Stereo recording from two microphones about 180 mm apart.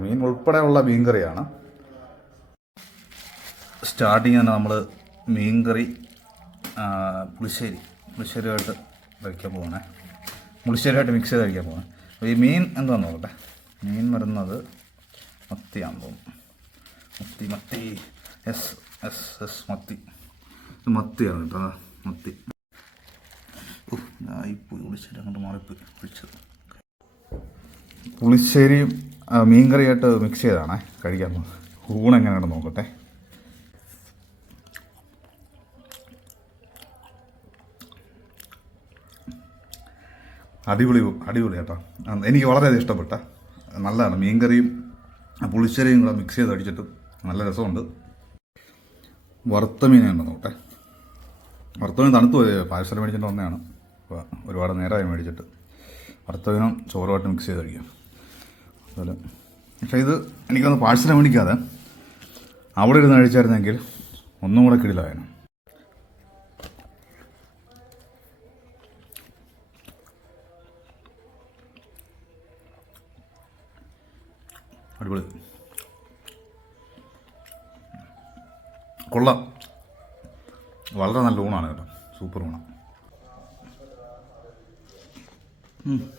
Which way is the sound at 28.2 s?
10° left (ahead or behind).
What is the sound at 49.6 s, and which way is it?
Speech, 5° left (ahead or behind).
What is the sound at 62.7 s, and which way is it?
Speech, 10° left (ahead or behind).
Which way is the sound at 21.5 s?
10° left (ahead or behind).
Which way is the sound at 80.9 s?
Centre (ahead or behind).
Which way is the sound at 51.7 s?
5° left (ahead or behind).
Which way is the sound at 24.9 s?
5° left (ahead or behind).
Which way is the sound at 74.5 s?
5° left (ahead or behind).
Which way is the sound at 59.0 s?
5° left (ahead or behind).